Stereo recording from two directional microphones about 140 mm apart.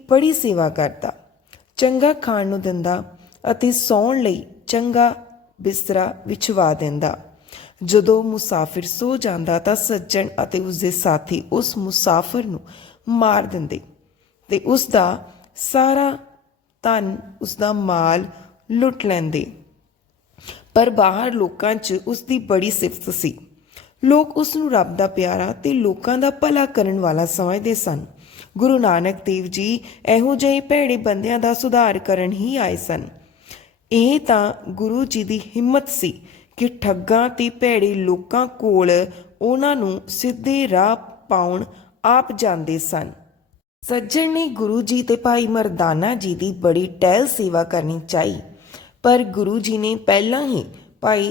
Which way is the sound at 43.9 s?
30° left (ahead or behind).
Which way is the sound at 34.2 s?
50° left (ahead or behind).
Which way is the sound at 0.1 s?
35° left (ahead or behind).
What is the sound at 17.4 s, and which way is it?
Speech, 40° left (ahead or behind).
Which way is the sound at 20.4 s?
45° left (ahead or behind).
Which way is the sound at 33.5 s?
50° left (ahead or behind).